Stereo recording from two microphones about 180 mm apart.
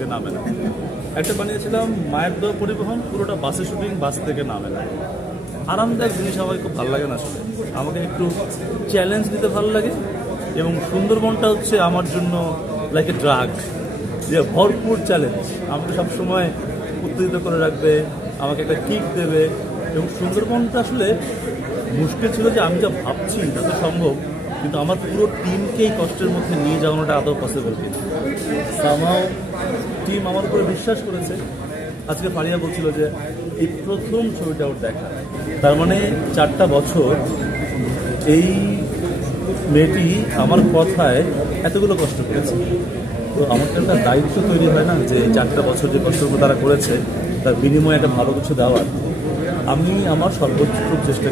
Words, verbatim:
নামে না। একটা বানিয়েছিলাম মায়ের দোয়া পরিবহন, পুরোটা বাসে শুটিং, বাস থেকে নামে না। আরামদায়ক জিনিস আমার খুব ভালো লাগে না, আসলে আমাকে একটু চ্যালেঞ্জ দিতে ভালো লাগে। এবং সুন্দরবনটা হচ্ছে আমার জন্য লাইক এ ড্রাগ, যে ভরপুর চ্যালেঞ্জ আমাকে সবসময় উত্তেজিত করে রাখবে, আমাকে একটা কিক দেবে। এবং সুন্দরবনটা আসলে মুশকিল ছিল যে আমি যা ভাবছি যত সম্ভব, কিন্তু আমার পুরো টিমকেই কষ্টের মধ্যে নিয়ে যাওয়ানোটা আদৌ পসিবল কিনা। সামহাও টিম আমার উপরে বিশ্বাস করেছে। আজকে ফারিয়া বলছিল যে এই প্রথম ছবিটা ওর দেখা, তার মানে চারটা বছর এই মেয়েটি আমার কথায় এতগুলো কষ্ট করেছে। তো আমার একটা দায়িত্ব তৈরি হয় না যে চারটা বছর যে কষ্টগুলো তারা করেছে তার বিনিময়ে একটা ভালো কিছু দেওয়ার। আমি আমার সর্বোচ্চ চেষ্টা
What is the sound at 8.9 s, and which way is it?
Speech, 10° left (ahead or behind).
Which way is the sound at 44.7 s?
20° left (ahead or behind).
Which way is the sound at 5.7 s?
10° left (ahead or behind).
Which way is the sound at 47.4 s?
20° left (ahead or behind).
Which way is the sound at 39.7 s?
10° left (ahead or behind).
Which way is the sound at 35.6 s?
10° left (ahead or behind).